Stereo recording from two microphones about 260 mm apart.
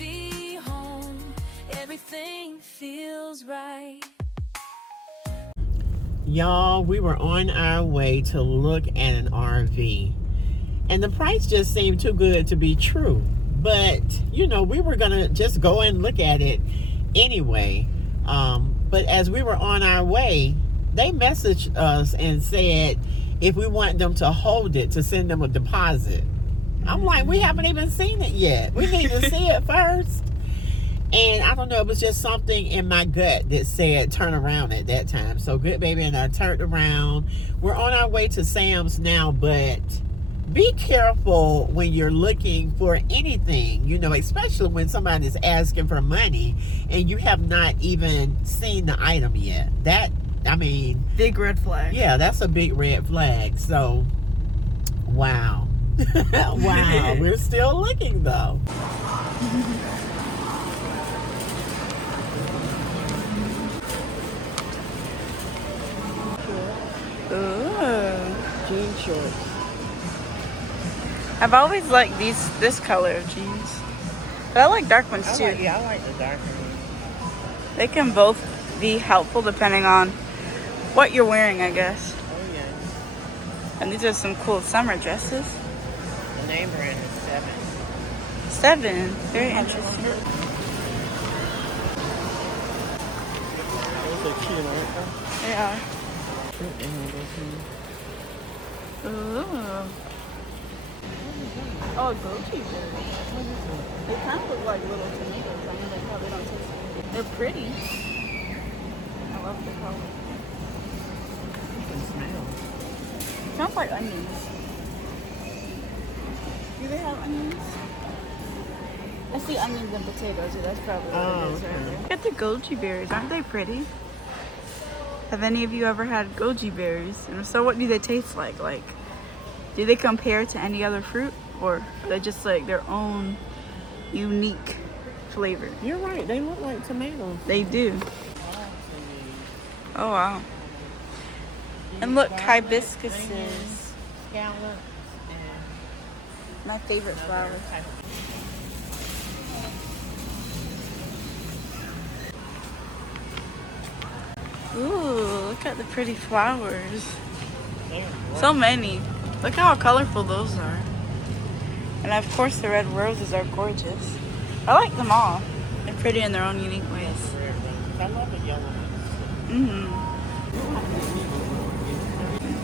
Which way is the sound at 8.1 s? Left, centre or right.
Centre.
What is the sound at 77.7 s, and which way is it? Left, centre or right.
Speech, centre.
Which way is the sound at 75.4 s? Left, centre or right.
Right.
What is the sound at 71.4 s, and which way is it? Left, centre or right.
Speech, centre.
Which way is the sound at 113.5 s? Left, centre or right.
Centre.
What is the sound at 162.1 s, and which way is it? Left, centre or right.
Speech, centre.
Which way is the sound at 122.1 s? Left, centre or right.
Centre.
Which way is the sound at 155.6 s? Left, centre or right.
Centre.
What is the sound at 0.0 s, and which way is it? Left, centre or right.
Music, centre.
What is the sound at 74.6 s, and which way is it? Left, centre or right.
Speech, centre.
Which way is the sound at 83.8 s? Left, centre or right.
Centre.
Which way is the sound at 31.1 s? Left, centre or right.
Left.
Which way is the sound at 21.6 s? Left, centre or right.
Centre.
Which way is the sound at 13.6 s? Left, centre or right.
Centre.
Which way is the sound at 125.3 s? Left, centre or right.
Centre.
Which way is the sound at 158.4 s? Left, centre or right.
Centre.